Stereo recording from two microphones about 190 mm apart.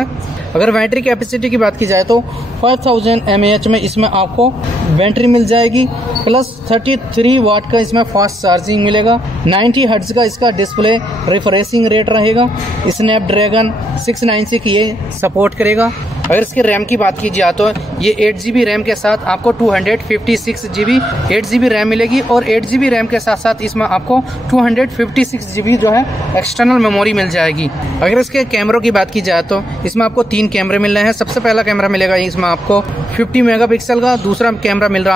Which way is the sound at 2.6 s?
30° right (ahead or behind).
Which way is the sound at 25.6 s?
15° left (ahead or behind).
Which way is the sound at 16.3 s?
10° left (ahead or behind).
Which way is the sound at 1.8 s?
15° right (ahead or behind).